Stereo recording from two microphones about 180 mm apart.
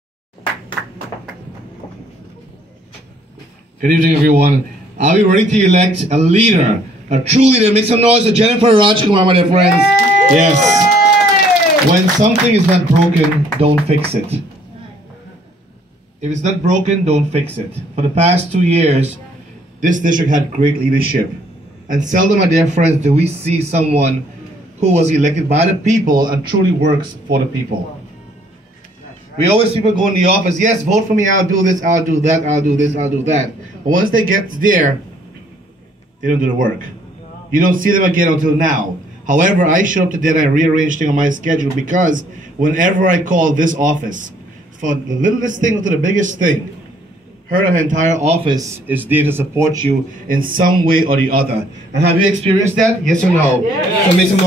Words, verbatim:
Good evening, everyone. I'll be ready to elect a leader, a true leader. Make some noise for Jennifer Rajkumar, my dear friends. Yay! Yes. When something is not broken, don't fix it. If it's not broken, don't fix it. For the past two years, this district had great leadership. And seldom, my dear friends, do we see someone who was elected by the people and truly works for the people. We always see people go in the office, yes, vote for me, I'll do this, I'll do that, I'll do this, I'll do that. But once they get there, they don't do the work. You don't see them again until now. However, I showed up today and I rearranged things on my schedule because whenever I call this office, for the littlest thing to the biggest thing, her entire office is there to support you in some way or the other. And have you experienced that? Yes or no? Yes. So make some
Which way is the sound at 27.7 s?
55° right (ahead or behind).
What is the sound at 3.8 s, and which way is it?
Speech, 50° right (ahead or behind).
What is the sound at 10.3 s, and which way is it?
Speech, 40° right (ahead or behind).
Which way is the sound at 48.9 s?
10° right (ahead or behind).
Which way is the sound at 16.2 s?
40° right (ahead or behind).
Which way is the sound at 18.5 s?
35° right (ahead or behind).